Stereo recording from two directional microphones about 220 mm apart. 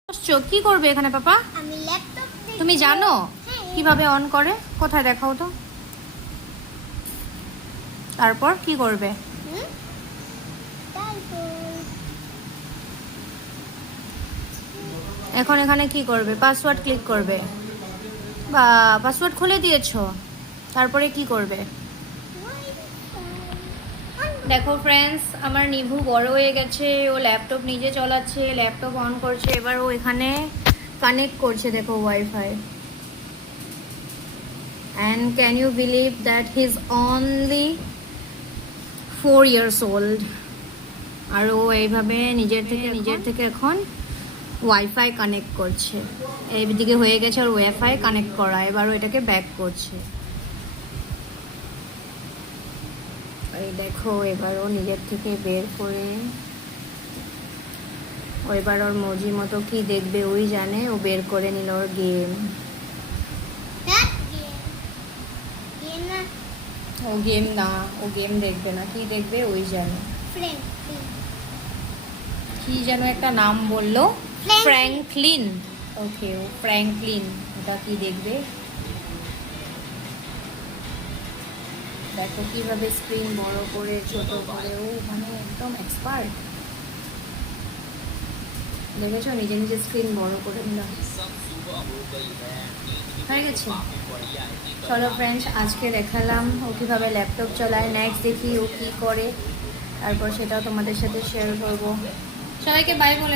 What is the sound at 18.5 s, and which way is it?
A woman's voice, 15° right (ahead or behind).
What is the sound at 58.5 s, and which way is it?
A woman's voice, 20° right (ahead or behind).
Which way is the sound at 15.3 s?
20° right (ahead or behind).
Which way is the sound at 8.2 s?
15° right (ahead or behind).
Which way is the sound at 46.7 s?
20° right (ahead or behind).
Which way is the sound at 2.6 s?
20° right (ahead or behind).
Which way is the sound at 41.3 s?
25° right (ahead or behind).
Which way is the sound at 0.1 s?
20° right (ahead or behind).